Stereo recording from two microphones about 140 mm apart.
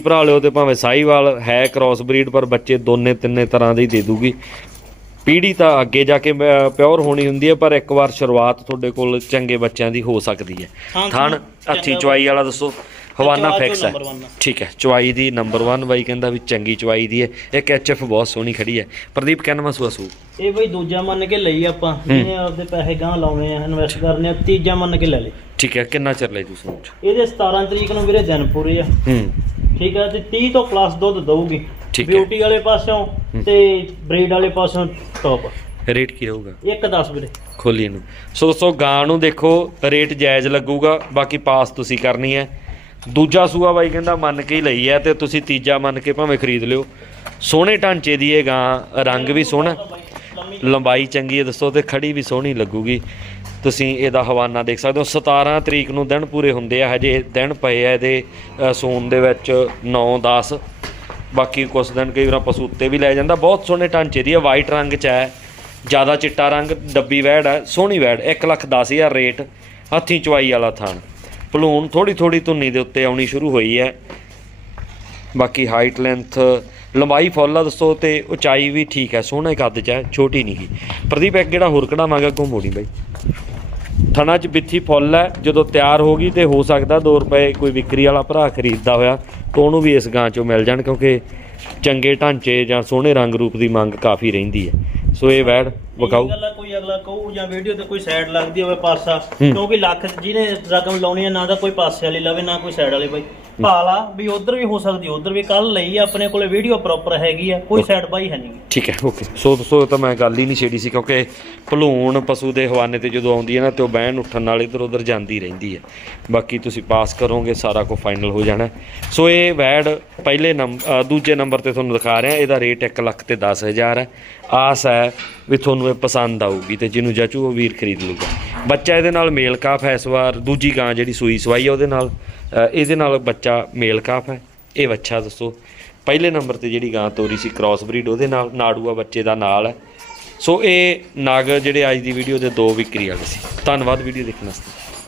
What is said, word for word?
ਭਰਾ ਲਿਓ। ਤੇ ਭਾਵੇਂ ਸਾਹੀਵਾਲ ਹੈ ਕ੍ਰੋਸ ਬਰੀਡ, ਪਰ ਬੱਚੇ ਦੋਨੇ ਤਿੰਨੇ ਤਰ੍ਹਾਂ ਦੇ ਹੀ ਦੇ ਦੂਗੀ। ਪੀੜ੍ਹੀ ਤਾਂ ਅੱਗੇ ਜਾ ਕੇ ਪਿਓਰ ਹੋਣੀ ਹੁੰਦੀ ਹੈ, ਪਰ ਇੱਕ ਵਾਰ ਸ਼ੁਰੂਆਤ ਤੁਹਾਡੇ ਕੋਲ ਚੰਗੇ ਬੱਚਿਆਂ ਦੀ ਹੋ ਸਕਦੀ ਹੈ। ਥਣ ਅੱਛੀ ਚਵਾਈ ਵਾਲਾ ਦੱਸੋ? ਹਵਾਨਾ ਫਿਕਸ ਹੈ, ਠੀਕ ਹੈ। ਚਵਾਈ ਦੀ ਨੰਬਰ ਵਨ ਬਾਈ ਕਹਿੰਦਾ ਵੀ ਚੰਗੀ ਚਵਾਈ ਦੀ ਹੈ। ਇੱਕ ਐਚ ਐਫ ਬਹੁਤ ਸੋਹਣੀ ਖੜੀ ਹੈ। ਪ੍ਰਦੀਪ ਕਹਿੰਦਾ ਸੂਆ ਸੂ ਇਹ ਬਈ ਦੂਜਾ ਮੰਨ ਕੇ ਲਈ ਆਪਾਂ, ਜਿਹਨੇ ਆਪਦੇ ਪੈਸੇ ਗਾਂ ਲਾਉਣੇ ਆ, ਇਨਵੈਸਟ ਕਰਨੇ ਆ, ਤੀਜਾ ਮੰਨ ਕੇ ਲੈ ਲੈ, ਠੀਕ ਹੈ। ਕਿੰਨਾ ਚਿਰ ਲਈ ਤੁਸੀਂ? ਇਹਦੇ ਸਤਾਰਾਂ ਤਰੀਕ ਨੂੰ ਵੀਰੇ ਦਿਨ ਪੂਰੇ ਆ, ਠੀਕ ਹੈ। ਤੇ ਤੀਹ ਤੋਂ ਪਲੱਸ ਦੁੱਧ ਦਊਗੀ, ਬਿਊਟੀ ਵਾਲੇ ਪਾਸੋਂ ਤੇ ਬਰੀਡ ਵਾਲੇ ਪਾਸੋਂ ਟੌਪ। ਰੇਟ ਕੀ ਰਹੂਗਾ? ਇੱਕ ਦਸ ਵੀਰੇ ਖੋਲੀ ਨੂੰ। ਸੋ ਦੋਸਤੋ ਗਾਂ ਨੂੰ ਦੇਖੋ, ਰੇਟ ਜਾਇਜ਼ ਲੱਗੂਗਾ, ਬਾਕੀ ਪਾਸ ਤੁਸੀਂ ਕਰਨੀ ਹੈ। ਦੂਜਾ ਸੂਆ ਬਾਈ ਕਹਿੰਦਾ ਮੰਨ ਕੇ ਹੀ ਲਈ ਹੈ, ਤੇ ਤੁਸੀਂ ਤੀਜਾ ਮੰਨ ਕੇ ਭਾਵੇਂ ਖਰੀਦ ਲਿਓ। ਸੋਹਣੇ ਢਾਂਚੇ ਦੀ ਇਹ ਗਾਂ, ਰੰਗ ਵੀ ਸੋਹਣਾ, ਲੰਬਾਈ ਚੰਗੀ ਹੈ ਦੱਸੋ, ਤੇ ਖੜੀ ਵੀ ਸੋਹਣੀ ਲੱਗੂਗੀ। ਤੁਸੀਂ ਇਹਦਾ ਹਵਾਨਾ ਦੇਖ ਸਕਦੇ ਹੋ। ਸਤਾਰਾਂ ਤਰੀਕ ਨੂੰ ਦਿਨ ਪੂਰੇ ਹੁੰਦੇ ਆ, ਹਜੇ ਦਿਨ ਪਏ ਆ ਇਹਦੇ ਸੂਣ ਦੇ ਵਿੱਚ ਨੌ ਦਸ। ਬਾਕੀ ਕੁਛ ਦਿਨ ਕਈ ਵਾਰ ਪਸ਼ੂ ਉੱਤੇ ਵੀ ਲੈ ਜਾਂਦਾ। ਬਹੁਤ ਸੋਹਣੇ ਢਾਂਚੇ ਦੀ ਹੈ, ਵਾਈਟ ਰੰਗ 'ਚ ਹੈ, ਜ਼ਿਆਦਾ ਚਿੱਟਾ ਰੰਗ, ਡੱਬੀ ਵੈੜ ਹੈ, ਸੋਹਣੀ ਵੈੜ। ਇੱਕ ਲੱਖ ਦਸ ਹਜ਼ਾਰ ਰੇਟ। ਹੱਥੀਂ ਚਵਾਈ ਵਾਲਾ ਥਣ, ਭਲੂਣ ਥੋੜ੍ਹੀ ਥੋੜ੍ਹੀ ਧੁੰਨੀ ਦੇ ਉੱਤੇ ਆਉਣੀ ਸ਼ੁਰੂ ਹੋਈ ਹੈ। ਬਾਕੀ ਹਾਈਟ ਲੈਂਥ ਲੰਬਾਈ ਫੁੱਲ ਆ ਦੱਸੋ, ਤੇ ਉਚਾਈ ਵੀ ਠੀਕ ਹੈ, ਸੋਹਣੇ ਕੱਦ 'ਚ ਹੈ, ਛੋਟੀ ਨਹੀਂ ਗੀ। ਪ੍ਰਦੀਪ ਇੱਕ ਜਿਹੜਾ ਹੋਰ ਕਢਾਵਾਂਗਾ ਅੱਗੋਂ ਮੋੜੀ ਬਾਈ। ਥਣਾ 'ਚ ਬਿੱਥੀ ਫੁੱਲ ਹੈ, ਜਦੋਂ ਤਿਆਰ ਹੋ ਗਈ ਤੇ ਹੋ ਸਕਦਾ ਦੋ ਰੁਪਏ ਕੋਈ ਵਿਕਰੀ ਵਾਲਾ ਭਰਾ ਖਰੀਦਦਾ ਹੋਇਆ ਤਾਂ ਉਹਨੂੰ ਵੀ ਇਸ ਗਾਂ 'ਚੋਂ ਮਿਲ ਜਾਣ, ਕਿਉਂਕਿ ਚੰਗੇ ਢਾਂਚੇ ਜਾਂ ਸੋਹਣੇ ਰੰਗ ਰੂਪ ਦੀ ਮੰਗ ਕਾਫੀ ਰਹਿੰਦੀ ਹੈ। ਸੋ ਇਹ ਵੈੜ ਵਿਕਾਊ ਕੋਈ ਅਗਲਾ ਕਹੂ ਜਾਂ ਵੀਡੀਓ ਤੇ ਕੋਈ ਸਾਈਡ ਲੱਗਦੀ ਹੋਵੇ ਪਾਸਾ, ਕਿਉਂਕਿ ਲੱਖ ਜਿਹਨੇ ਰਕਮ ਲਾਉਣੀ ਹੈ, ਨਾ ਤਾਂ ਕੋਈ ਪਾਸੇ ਵਾਲੀ ਲਵੇ ਨਾ ਕੋਈ ਸਾਈਡ ਵਾਲੇ। ਬਾਈ ਭਾਲਾ ਵੀ ਉਧਰ ਵੀ ਹੋ ਸਕਦੀ, ਉਧਰ ਵੀ। ਕੱਲ ਲਈ ਆਪਣੇ ਕੋਲੇ ਵੀਡੀਓ ਪ੍ਰੋਪਰ ਹੈਗੀ ਆ, ਕੋਈ ਸਾਈਡ ਬਾਈ ਹੈ ਨਹੀਂ, ਠੀਕ ਹੈ। ਓਕੇ। ਸੋ ਦੋਸਤੋ ਤਾਂ ਮੈਂ ਗੱਲ ਹੀ ਨਹੀਂ ਛੇੜੀ ਸੀ, ਕਿਉਂਕਿ ਭਲੂਣ ਪਸ਼ੂ ਦੇ ਹਵਾਨੇ ਤੇ ਜਦੋਂ ਆਉਂਦੀ ਹੈ ਨਾ, ਤੇ ਉਹ ਬਹਿਣ ਉੱਠਣ ਨਾਲ ਇੱਧਰ ਉੱਧਰ ਜਾਂਦੀ ਰਹਿੰਦੀ ਹੈ। ਬਾਕੀ ਤੁਸੀਂ ਪਾਸ ਕਰੋਗੇ ਸਾਰਾ ਕੁਝ ਫਾਈਨਲ ਹੋ ਜਾਣਾ। ਸੋ ਇਹ ਵੈੜ ਪਹਿਲੇ ਨੰਬਰ ਦੂਜੇ ਨੰਬਰ ਤੇ ਤੁਹਾਨੂੰ ਦਿਖਾ ਰਿਹਾ। ਇਹਦਾ ਰੇਟ ਇੱਕ ਲੱਖ ਤੇ ਦਸ ਹਜ਼ਾਰ ਹੈ। ਆਸ ਹੈ ਵੀ ਤੁਹਾਨੂੰ ਇਹ ਪਸੰਦ ਆਊਗੀ, ਤੇ ਜਿਹਨੂੰ ਜਚੂ ਉਹ ਵੀਰ ਖਰੀਦ ਲੂਗਾ। ਬੱਚਾ ਇਹਦੇ ਨਾਲ ਮੇਲ ਕਾਫ ਹੈ। ਇਸ ਵਾਰ ਦੂਜੀ ਗਾਂ ਜਿਹੜੀ ਸੂਈ ਸਵਾਈ ਹੈ ਉਹਦੇ ਨਾਲ ਇਹਦੇ ਨਾਲ ਬੱਚਾ ਮੇਲ ਕਾਫ ਹੈ। ਇਹ ਬੱਚਾ ਦੱਸੋ ਪਹਿਲੇ ਨੰਬਰ 'ਤੇ ਜਿਹੜੀ ਗਾਂ ਤੋਰੀ ਸੀ ਕ੍ਰੋਸ ਬਰੀਡ, ਉਹਦੇ ਨਾਲ ਨਾੜੂਆ ਬੱਚੇ ਦਾ ਨਾਲ ਹੈ। ਸੋ ਇਹ ਨਗ ਜਿਹੜੇ ਅੱਜ ਦੀ ਵੀਡੀਓ ਦੇ ਦੋ ਵਿਕਰੀ ਵਾਲੇ ਸੀ। ਧੰਨਵਾਦ ਵੀਡੀਓ ਦੇਖਣ ਵਾਸਤੇ।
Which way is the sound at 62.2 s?
Centre (ahead or behind).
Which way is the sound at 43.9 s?
5° right (ahead or behind).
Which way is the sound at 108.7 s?
5° left (ahead or behind).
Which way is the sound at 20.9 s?
45° left (ahead or behind).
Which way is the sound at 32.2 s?
40° left (ahead or behind).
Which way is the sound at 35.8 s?
5° left (ahead or behind).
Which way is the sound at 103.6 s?
10° right (ahead or behind).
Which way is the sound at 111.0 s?
15° left (ahead or behind).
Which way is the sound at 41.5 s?
5° left (ahead or behind).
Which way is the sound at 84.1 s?
10° left (ahead or behind).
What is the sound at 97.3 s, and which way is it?
A man's voice, centre (ahead or behind).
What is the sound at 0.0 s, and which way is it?
Speech, 5° left (ahead or behind).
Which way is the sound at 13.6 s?
10° left (ahead or behind).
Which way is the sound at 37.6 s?
Centre (ahead or behind).